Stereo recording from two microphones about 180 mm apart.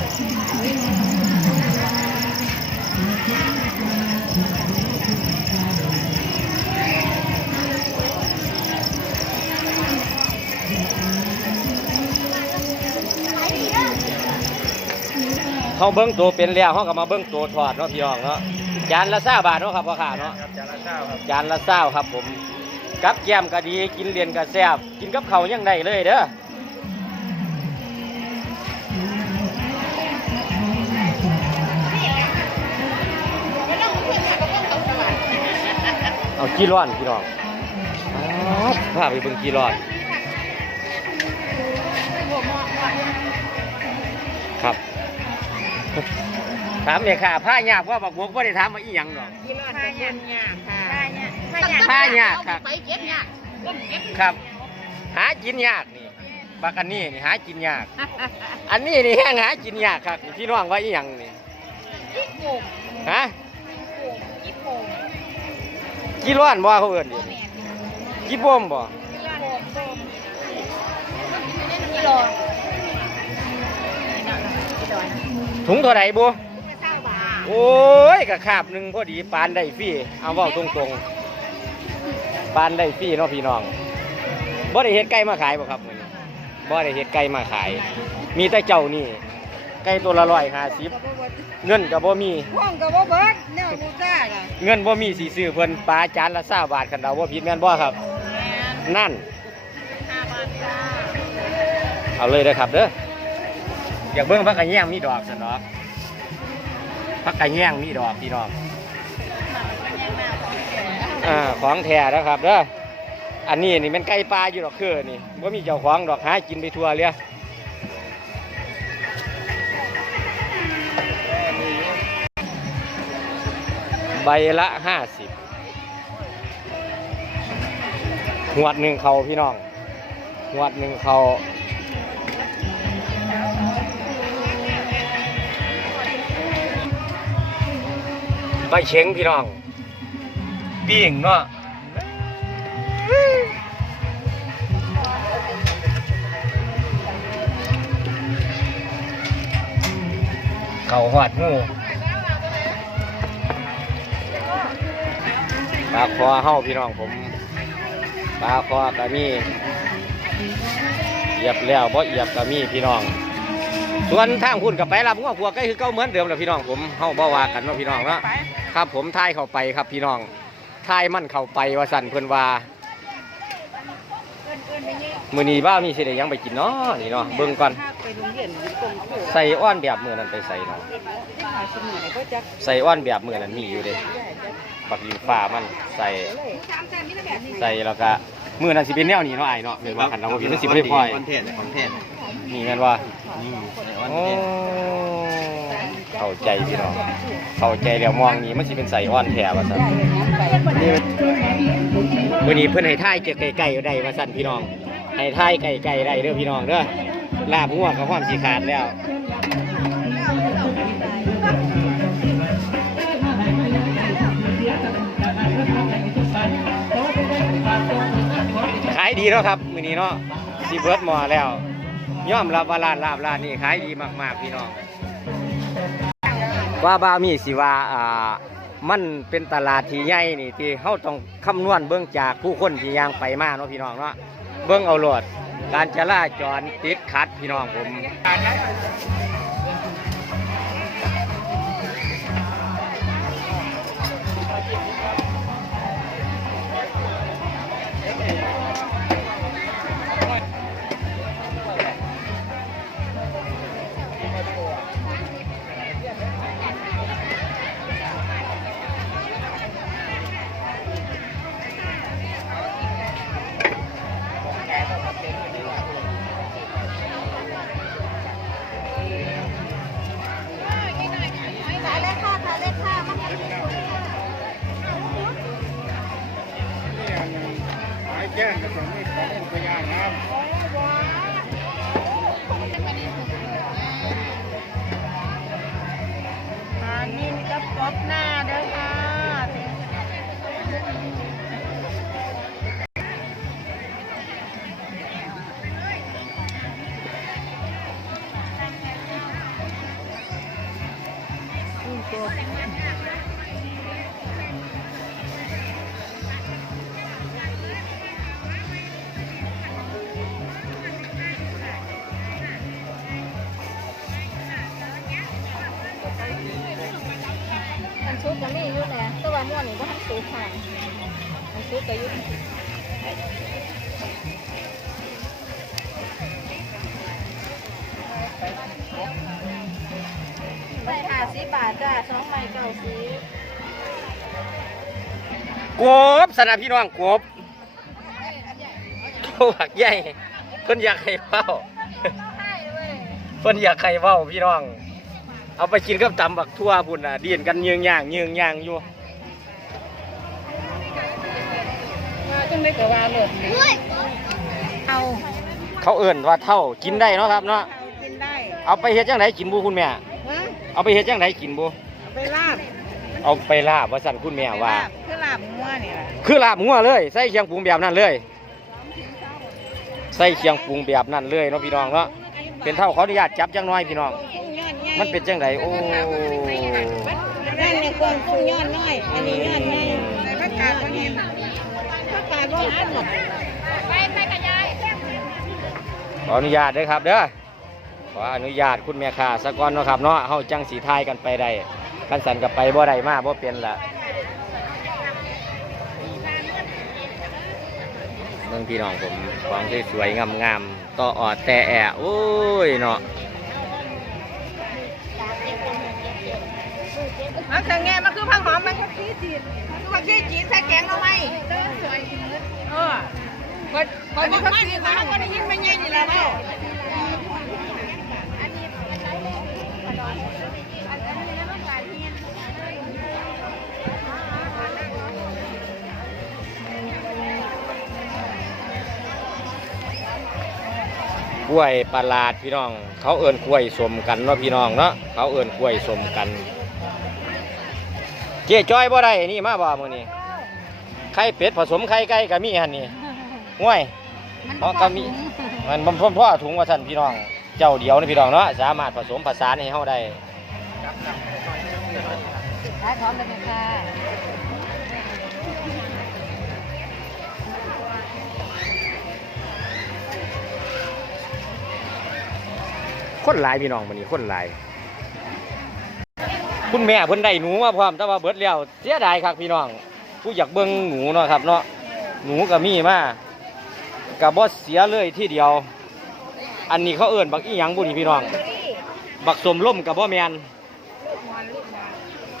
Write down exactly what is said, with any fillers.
เขาเบิ้งตัวเป็นแล้วเขาก็มาเบิ้งตัวถอดเนาะพี่น้องเนาะจานละเศร้าบาทเนาะครับพ่อค้าเนาะจานละเศร้าครับจานละเศร้าครับผมกับแก้มก็ดีกินเลียนก็แซ่บกินกับเขายังได้เลยเด้อเอากี่ร้อนพี่น้องพาไปเบิ้งกี่ร้อนครับถามเลยค่ะผ้ายากว่าบอกผมว่าได้ถามมาอีหยังหรอกผ้ายากยากค่ะผ้ายากครับครับหากินยากนี่บักอันนี้นี่หากินยากอันนี้นี่แห้งหากินยากครับพี่น้องว่าอีหยังนี่ฮะกี่ร้อนบ่เขาเอิ้นอยู่กี่บ่มบ่ถุงเท่าไหร่บัวโอ้ยกระคาบหนึ่งพอดีปานได้ฟรีเอาว่าตรงๆปานได้ฟรีเนาะพี่น้องบ่ได้เฮ็ดไก่มาขายบ่ครับมื้อนี้บ่ได้เฮ็ดไก่มาขายมีแต่เจ้านี่ไก่ตัวละร้อยห้าสิบเงินก็บ่มีห้องก็บ่เบิดแนวบูชาล่ะเงินบ่มีสิซื้อเพิ่นปลาจานละยี่สิบบาทคันเราบ่ผิดแม่นบ่ครับนั่นห้าบาทจ้าเอาเลยเด้อครับเด้ออยากเบิ่งผักกระแยงมีดอกสิเนาะผักกระแยงมีดอกพี่น้องอ่าของแท้นะครับเด้ออันนี้นี่มันไก่ปลาอยู่ดอกคือนี่ว่ามีเจ้าของดอกหากินไปทั่วเลยใบละห้าสิบหวดหนึ่งเขาพี่น้องหวดหนึ่งเขาใบเช้งพี่น้องปิ้งเนาะเขาหอดงูปลาคอเฮ้าพี่น้องผมปลาคอกระมีเหยียบแล้วเพราะเหยียบกระมีพี่น้องส่วนทางคุณกับไปรับง้อขัวใกล้คือเก้าเหมือนเดิมเลยพี่น้องผมเฮ้าบ่ว่ากันว่าพี่น้องเนาะครับผมทายเข้าไปครับพี่น้องทายมั่นเข้าไปว่าสั่นเพื่อนว่ามือนีบ้ามีเสด็จยังไปกินเนาะนี่เนาะเบิ่งก่อนใส่อ้อนแบบมือนั้นไปใส่เนาะใส่อ้อนแบบมือนั้นมีอยู่เด้บักยิงฟ้ามันใส่ใส่แล้วก็มือนั้นสิเป็นแนวนี้เนาะไอ้เนาะเป็นว่าขันเราพี่มันสิไม่พอยนี่งั้นว่าเข้าใจพี่น้องเข้าใจแล้วมองนี้มันสิเป็นใส่อ้อนแถวว่าสั่นวันนี้เพื่อนให้ท่ายเจอไก่ไก่ได้ว่าสั่นพี่น้องให้ท่ายไก่ไก่ได้เด้อพี่น้องเด้อลาบงัวกับความสีขาดแล้วขายดีแล้วครับมื้อนี้เนาะซีเบิร์ดหมอแล้วย่อมรับว่าร้านลาบร้านนี้ขายดีมากๆพี่น้องว่าบามีสิว่าอ่ามันเป็นตลาดที่ใหญ่นี่ที่เขาต้องคำนวณเบื้องจากผู้คนที่ย่างไปมาเนาะพี่น้องเนาะเบื้องเอาโหลดการจราจรติดขัดพี่น้องผม แจ้งก็ต้องมีการเล่นพยานครับมานิ่มกับกบหน้าเด้อค่ะซุปก็มีอยู่เลยตัววานม้วนนี่ก็ทั้งซุปค่ะทั้งซุปก็อยู่ใบห้าสิบบาทจ้าสองใบเก้าสิบกบสนับพี่น้องกบตัวหักใหญ่เพิ่นอยากไข่เบ้าเพิ่นอยากไข่เบ้าพี่น้องเอาไปกินกับตำบักทั่วพุ่นน่ะเดียนกันยืงย่างยืงย่างอยู่จังได้กว่าเลยเอาเขาเอิ่นว่าเท่ากินได้เนาะครับเนาะกินได้เอาไปเฮ็ดจังไดกินบุคุณแม่เอาไปเฮ็ดจังไดกินบุเอาไปลาบเอาไปลาบว่าสั่นคุณแม่ว่าคือลาบงัวนี่แหละคือลาบงัวเลยใส่เคียงปรุงแบบนั้นเลยใส่เคียงปรุงแบบนั้นเลยเนาะพี่น้องเนาะเป็นเท่าขออนุญาตจับจังน้อยพี่น้องมันเป็นจังไดโอ้นั่นในกวางคุณยอดน้อยอันนี้ยอดใหญ่ในประกาศว่าเห็นประกาศว่าหมดไปไปกระจายขออนุญาตด้วยครับเด้อขออนุญาตคุณแม่ค้าสะก่อนเนาะครับเนาะเฮาจังสีทายกันไปได้กันสั่นกับไปบ่ได้มาบ่เป็นละเมืองพี่น้องผมของสวยๆงามๆต่อออดแต่แอะโอ้ยเนาะมันแต่แง่มันคือผักหอมมันคือขี้จีนมันคือผักขี้จีนใส่แกงเอาไหมเออคนคนมีผักชีนะคนได้ยินไม่แง่นี่แหละเนาะกล้วยประหลาดพี่น้องเขาเอิ้นกล้วยสมกันเนาะพี่น้องเนาะเขาเอิ้นกล้วยสมกันเจ๊จ้อยบ่ได้นี่มาบ่มื้อนี้ไข่เป็ดผสมไข่ไก่ก็มีหั่นนี่ง่วยเพราะก็มีมันบ่พอถุงว่าซั่นพี่น้องเจ้าเดียวนี่พี่น้องเนาะสามารถผสมผสานให้เฮาได้ขายพร้อมเลยค่ะคนหลายพี่น้องมื้อนี้คนหลายคุณแม่เพิ่นได้หนูมาพร้อมแต่ว่าเบิดแล้วเสียดายครับพี่น้องผู้อยากเบิ่งหนูเนาะครับเนาะหนูก็มีมาก็บ่เสียเลยทีเดียวอันนี้เขาเอิ้นบักอีหยังบุนี่พี่น้องบักสมล่มก็บ่แม่น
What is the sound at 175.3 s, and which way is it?
Speech, 5° left (ahead or behind).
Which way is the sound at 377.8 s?
35° left (ahead or behind).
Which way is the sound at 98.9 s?
10° left (ahead or behind).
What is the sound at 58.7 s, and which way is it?
Speech, 5° left (ahead or behind).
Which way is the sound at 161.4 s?
Centre (ahead or behind).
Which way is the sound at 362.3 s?
15° left (ahead or behind).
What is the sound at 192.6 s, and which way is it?
A man's voice, centre (ahead or behind).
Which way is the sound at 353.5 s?
40° left (ahead or behind).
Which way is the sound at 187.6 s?
5° left (ahead or behind).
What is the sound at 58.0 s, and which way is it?
Speech, 10° right (ahead or behind).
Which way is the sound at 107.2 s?
5° left (ahead or behind).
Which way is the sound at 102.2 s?
5° left (ahead or behind).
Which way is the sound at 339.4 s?
Centre (ahead or behind).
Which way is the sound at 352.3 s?
35° left (ahead or behind).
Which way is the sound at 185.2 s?
5° left (ahead or behind).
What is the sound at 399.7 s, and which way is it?
A man's voice, centre (ahead or behind).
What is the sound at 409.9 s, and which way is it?
Speech, 20° left (ahead or behind).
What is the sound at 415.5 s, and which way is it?
Speech, 40° right (ahead or behind).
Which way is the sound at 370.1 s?
Centre (ahead or behind).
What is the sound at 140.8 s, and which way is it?
Speech, 5° left (ahead or behind).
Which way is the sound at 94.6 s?
5° left (ahead or behind).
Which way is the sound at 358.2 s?
15° left (ahead or behind).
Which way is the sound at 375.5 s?
55° left (ahead or behind).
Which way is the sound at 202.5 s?
5° left (ahead or behind).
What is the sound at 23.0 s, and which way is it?
Speech, 5° left (ahead or behind).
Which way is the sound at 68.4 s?
Centre (ahead or behind).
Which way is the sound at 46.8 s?
5° left (ahead or behind).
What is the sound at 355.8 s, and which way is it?
Speech, centre (ahead or behind).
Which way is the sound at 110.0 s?
15° right (ahead or behind).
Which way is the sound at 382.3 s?
30° left (ahead or behind).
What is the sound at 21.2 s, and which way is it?
Speech, centre (ahead or behind).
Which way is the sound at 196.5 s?
10° left (ahead or behind).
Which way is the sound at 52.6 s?
25° right (ahead or behind).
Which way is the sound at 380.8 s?
35° left (ahead or behind).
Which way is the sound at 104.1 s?
10° left (ahead or behind).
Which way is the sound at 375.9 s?
55° left (ahead or behind).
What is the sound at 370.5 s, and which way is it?
Speech, 10° left (ahead or behind).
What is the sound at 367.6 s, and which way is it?
Speech, 5° left (ahead or behind).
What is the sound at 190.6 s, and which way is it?
Speech, 5° left (ahead or behind).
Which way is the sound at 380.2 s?
60° left (ahead or behind).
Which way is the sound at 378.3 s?
35° left (ahead or behind).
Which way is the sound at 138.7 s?
Centre (ahead or behind).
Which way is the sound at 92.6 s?
65° right (ahead or behind).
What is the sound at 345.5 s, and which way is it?
Speech, centre (ahead or behind).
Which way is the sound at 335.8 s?
Centre (ahead or behind).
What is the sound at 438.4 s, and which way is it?
A man's voice, centre (ahead or behind).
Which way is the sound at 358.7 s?
Centre (ahead or behind).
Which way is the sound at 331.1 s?
50° right (ahead or behind).